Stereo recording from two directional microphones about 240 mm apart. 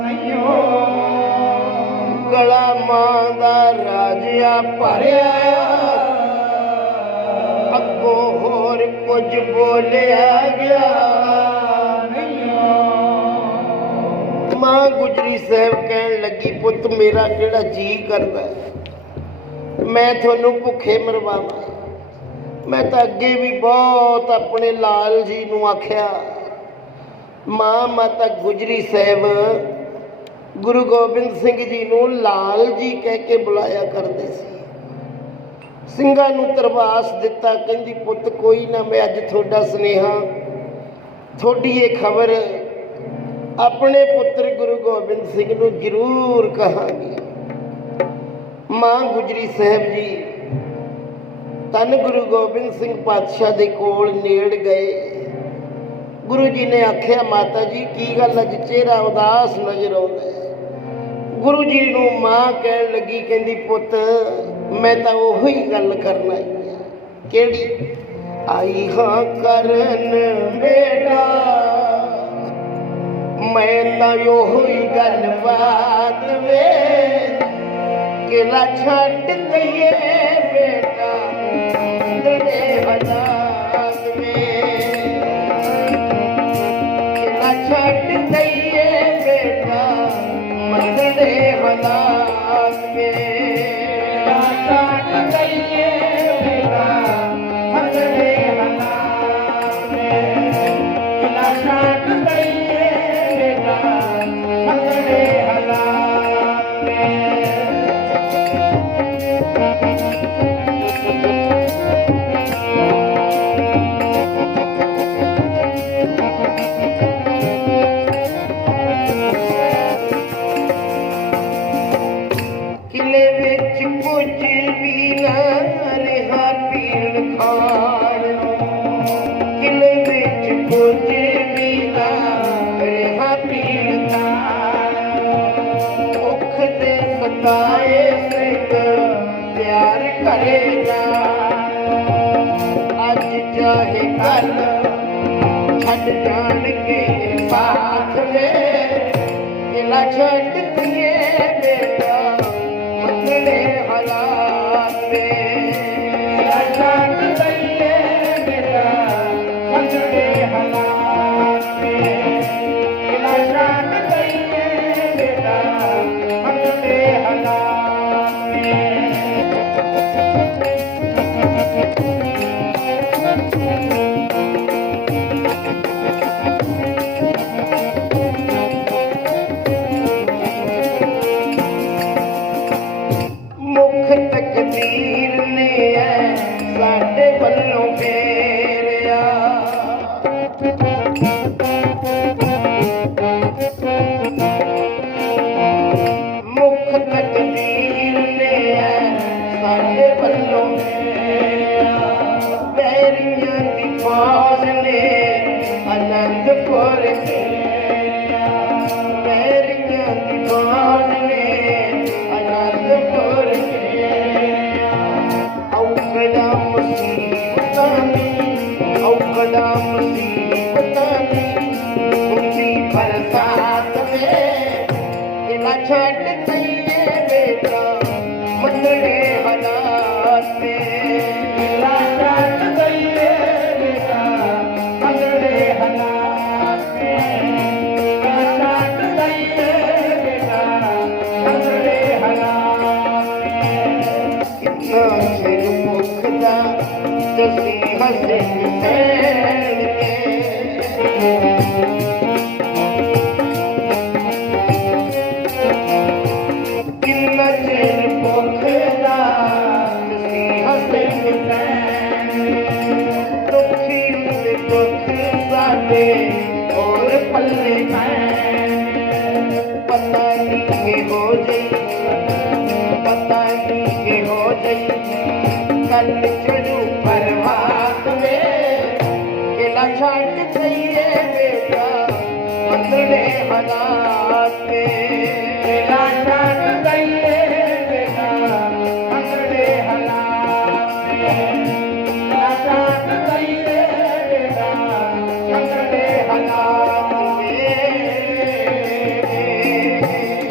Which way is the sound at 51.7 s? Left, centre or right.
Centre.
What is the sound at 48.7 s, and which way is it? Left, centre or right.
A man's voice, centre.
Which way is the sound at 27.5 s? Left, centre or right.
Centre.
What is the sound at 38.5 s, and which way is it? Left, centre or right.
A man's voice, centre.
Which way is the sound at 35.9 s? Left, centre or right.
Centre.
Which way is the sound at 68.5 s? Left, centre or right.
Centre.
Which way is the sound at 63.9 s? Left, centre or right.
Centre.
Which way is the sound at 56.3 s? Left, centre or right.
Centre.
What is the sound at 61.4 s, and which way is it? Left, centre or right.
A man's voice, centre.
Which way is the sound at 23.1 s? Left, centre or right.
Centre.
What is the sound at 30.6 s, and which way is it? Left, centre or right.
A man's voice, centre.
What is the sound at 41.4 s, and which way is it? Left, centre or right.
A man's voice, centre.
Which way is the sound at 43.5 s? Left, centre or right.
Centre.